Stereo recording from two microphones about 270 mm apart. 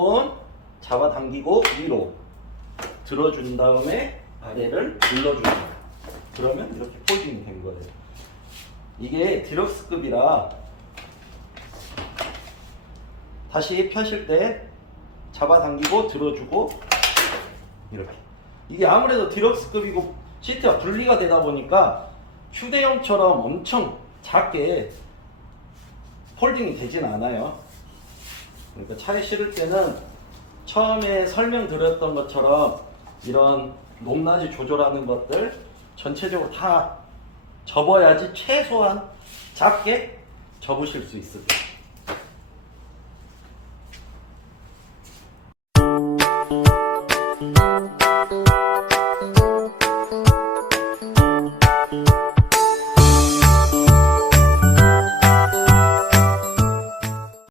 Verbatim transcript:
잡아당기고 위로 들어준 다음에 아래를 눌러주는 거예요. 그러면 이렇게 폴딩이 된 거예요. 이게 디럭스급이라 다시 펴실 때 잡아당기고 들어주고 이렇게. 이게 아무래도 디럭스급이고 시트가 분리가 되다 보니까 휴대용처럼 엄청 작게 폴딩이 되진 않아요. 그러니까 차에 실을 때는 처음에 설명드렸던 것처럼 이런 높낮이 조절하는 것들 전체적으로 다 접어야지 최소한 작게 접으실 수 있습니다.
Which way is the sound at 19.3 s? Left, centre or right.
Centre.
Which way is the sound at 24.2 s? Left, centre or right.
Centre.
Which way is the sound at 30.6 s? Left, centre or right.
Centre.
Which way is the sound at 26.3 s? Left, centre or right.
Centre.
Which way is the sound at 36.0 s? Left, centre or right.
Centre.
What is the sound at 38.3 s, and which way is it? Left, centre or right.
Speech, centre.